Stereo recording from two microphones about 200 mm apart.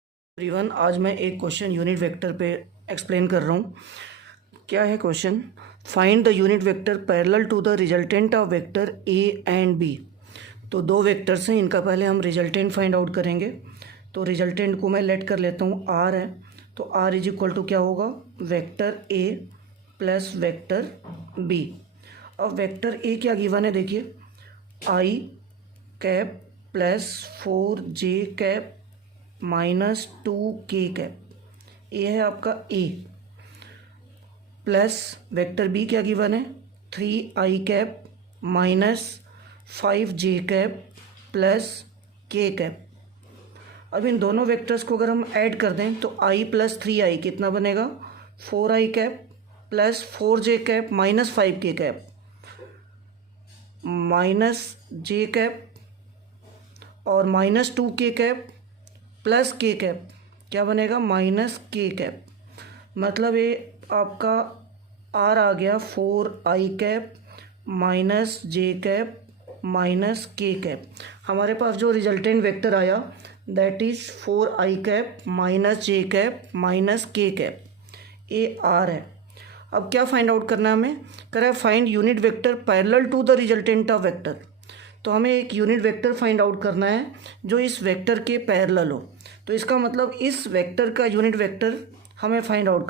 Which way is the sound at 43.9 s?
55° right (ahead or behind).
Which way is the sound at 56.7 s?
55° right (ahead or behind).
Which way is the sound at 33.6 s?
60° right (ahead or behind).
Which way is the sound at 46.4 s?
55° right (ahead or behind).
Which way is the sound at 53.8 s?
55° right (ahead or behind).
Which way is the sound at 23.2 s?
55° right (ahead or behind).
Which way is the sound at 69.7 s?
55° right (ahead or behind).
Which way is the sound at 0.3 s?
65° right (ahead or behind).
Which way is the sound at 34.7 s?
60° right (ahead or behind).